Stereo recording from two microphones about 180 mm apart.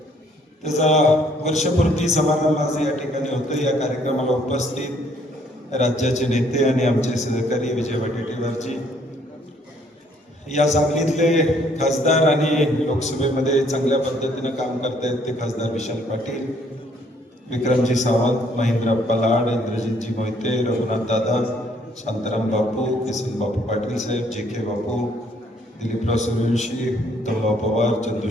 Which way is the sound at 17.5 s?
40° left (ahead or behind).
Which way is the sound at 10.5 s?
40° left (ahead or behind).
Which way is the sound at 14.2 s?
40° left (ahead or behind).